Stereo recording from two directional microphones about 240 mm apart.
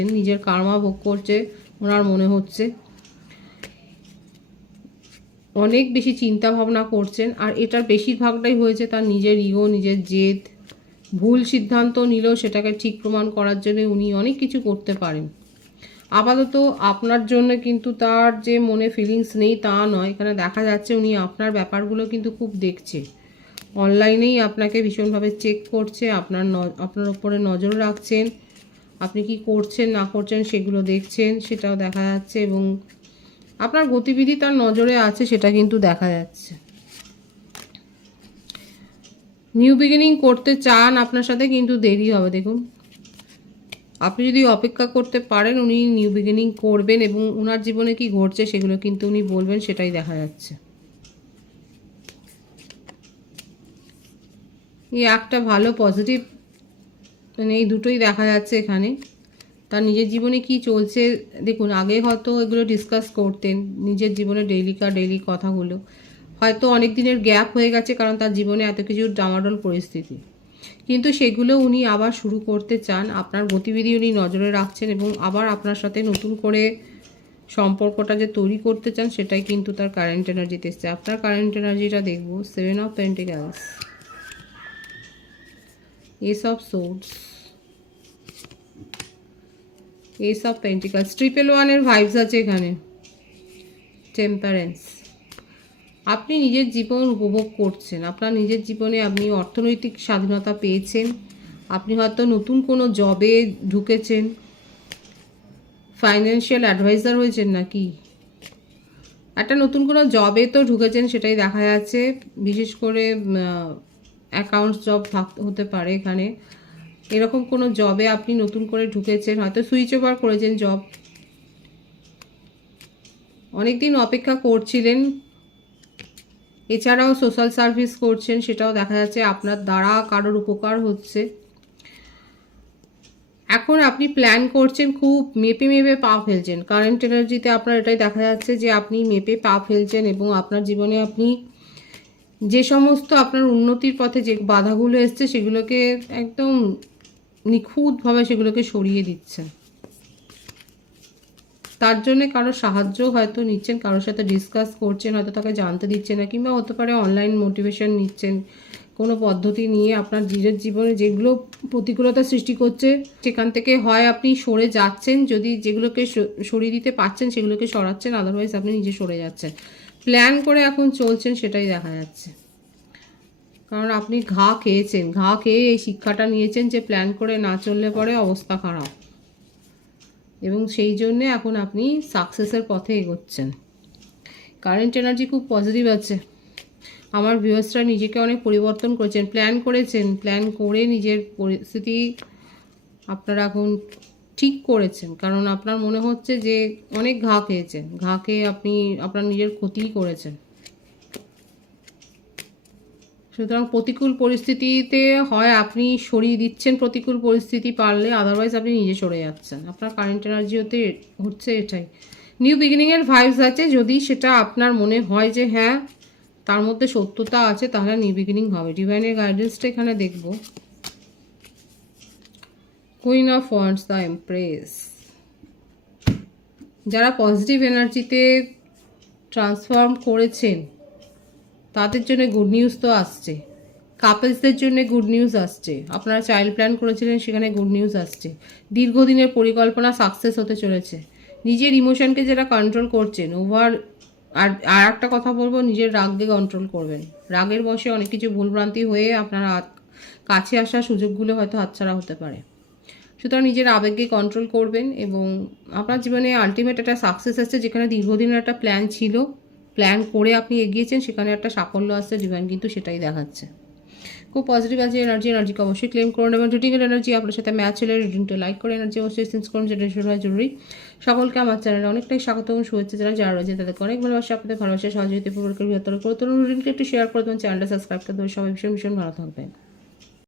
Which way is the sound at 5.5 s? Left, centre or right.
Left.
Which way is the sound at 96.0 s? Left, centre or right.
Left.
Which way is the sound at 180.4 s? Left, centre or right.
Left.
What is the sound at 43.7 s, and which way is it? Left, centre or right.
Speech, left.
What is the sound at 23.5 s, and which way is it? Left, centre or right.
Speech, left.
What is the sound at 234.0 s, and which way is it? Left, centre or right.
Speech, left.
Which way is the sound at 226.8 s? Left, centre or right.
Left.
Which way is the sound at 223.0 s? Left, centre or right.
Left.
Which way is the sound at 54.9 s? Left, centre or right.
Left.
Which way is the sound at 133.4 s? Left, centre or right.
Left.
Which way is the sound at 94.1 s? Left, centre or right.
Left.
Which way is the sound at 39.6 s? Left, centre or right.
Left.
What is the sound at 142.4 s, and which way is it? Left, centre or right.
Speech, left.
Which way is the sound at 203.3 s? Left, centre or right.
Left.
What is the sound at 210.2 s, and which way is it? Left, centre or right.
Speech, left.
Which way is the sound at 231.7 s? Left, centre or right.
Left.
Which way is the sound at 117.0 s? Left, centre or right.
Left.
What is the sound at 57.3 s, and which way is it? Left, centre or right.
Speech, left.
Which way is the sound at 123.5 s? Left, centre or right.
Left.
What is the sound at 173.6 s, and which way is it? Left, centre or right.
Speech, left.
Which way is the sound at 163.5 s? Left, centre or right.
Left.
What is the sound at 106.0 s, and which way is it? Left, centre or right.
A woman's voice, left.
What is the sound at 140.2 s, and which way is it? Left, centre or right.
Speech, left.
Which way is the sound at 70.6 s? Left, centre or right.
Left.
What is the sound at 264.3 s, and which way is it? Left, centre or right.
Speech, left.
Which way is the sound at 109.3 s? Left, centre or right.
Left.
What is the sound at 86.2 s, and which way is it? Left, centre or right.
Speech, left.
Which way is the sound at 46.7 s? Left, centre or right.
Left.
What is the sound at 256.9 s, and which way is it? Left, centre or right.
Speech, left.